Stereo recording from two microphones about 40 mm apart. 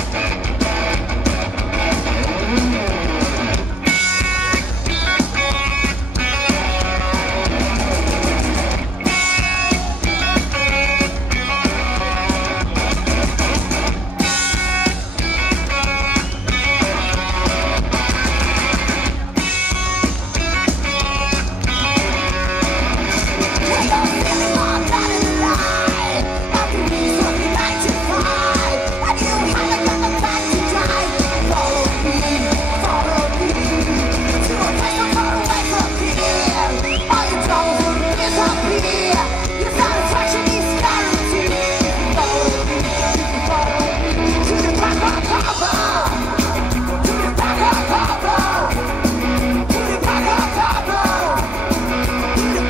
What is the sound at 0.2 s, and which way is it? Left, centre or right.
Music, right.